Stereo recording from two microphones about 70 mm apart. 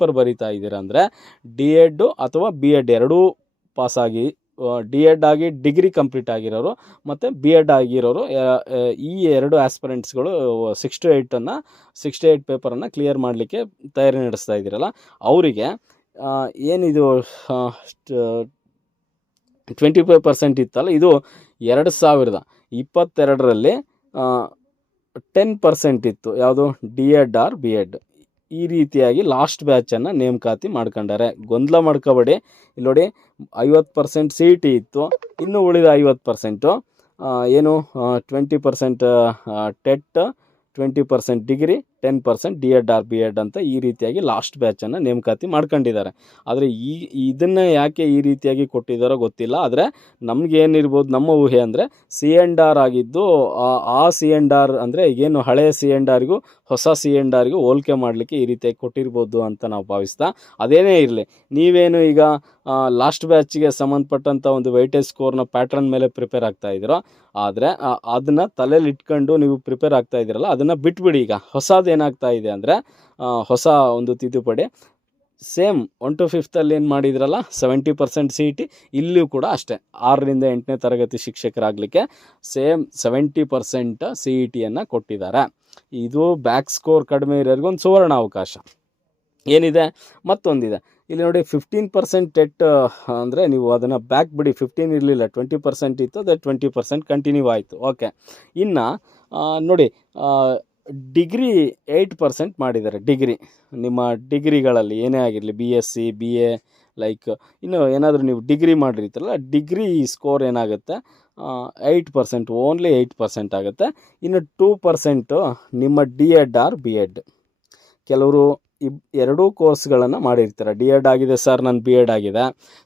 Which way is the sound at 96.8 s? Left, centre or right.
Right.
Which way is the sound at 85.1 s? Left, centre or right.
Centre.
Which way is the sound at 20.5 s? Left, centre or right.
Left.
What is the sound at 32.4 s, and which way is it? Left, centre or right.
Speech, left.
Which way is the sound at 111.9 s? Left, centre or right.
Centre.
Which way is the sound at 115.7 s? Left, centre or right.
Left.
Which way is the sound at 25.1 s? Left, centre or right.
Left.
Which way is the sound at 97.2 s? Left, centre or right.
Centre.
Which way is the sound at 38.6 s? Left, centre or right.
Left.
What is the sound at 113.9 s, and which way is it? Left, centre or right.
Speech, left.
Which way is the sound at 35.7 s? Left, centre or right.
Left.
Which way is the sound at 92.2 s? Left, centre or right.
Left.